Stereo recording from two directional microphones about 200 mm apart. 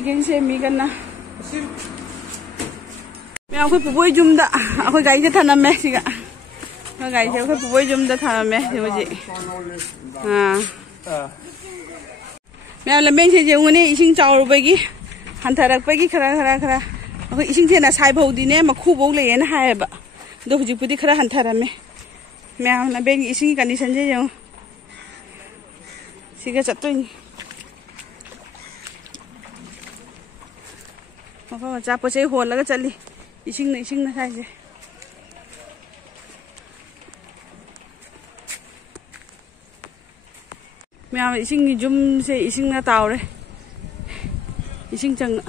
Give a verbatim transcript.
Gense mi ganna. Me aku pupoi jumda. Aku gaji tanam me sih. Aku gaji aku pupoi jumda tanam me sih muji. Ah. Me alam beng sih jauh ni ising caur bagi. Hantarak bagi kera kera kera. Aku ising sih na sai bau di ne maku bau le na hai ba. Do huji pudi kera hantarak me. Me alam beng ising condition je jauh. Siga catuin. Maka macam apa sih hol lagi cali, ising na ising na saja. Mẹ ising ni jum se ising na tàu đấy, ising chẳng.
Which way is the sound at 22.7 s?
Centre (ahead or behind).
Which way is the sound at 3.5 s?
10° right (ahead or behind).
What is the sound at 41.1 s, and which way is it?
Speech, 10° right (ahead or behind).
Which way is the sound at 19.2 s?
10° right (ahead or behind).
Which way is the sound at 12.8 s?
20° right (ahead or behind).